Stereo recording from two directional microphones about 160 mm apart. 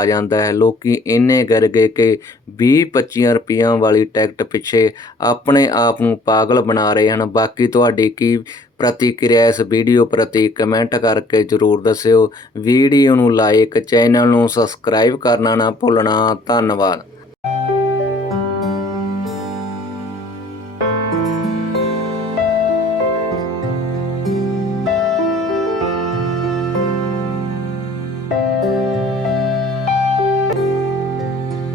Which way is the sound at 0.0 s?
25° left (ahead or behind).